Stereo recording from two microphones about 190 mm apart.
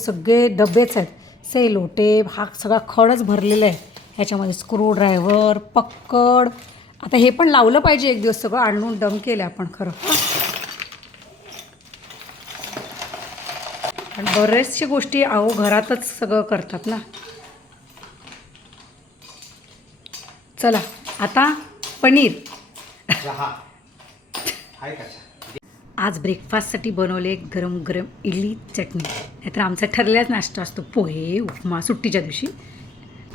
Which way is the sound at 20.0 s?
Centre (ahead or behind).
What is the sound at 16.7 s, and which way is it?
A woman's voice, 10° left (ahead or behind).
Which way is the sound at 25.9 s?
10° left (ahead or behind).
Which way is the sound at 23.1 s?
10° left (ahead or behind).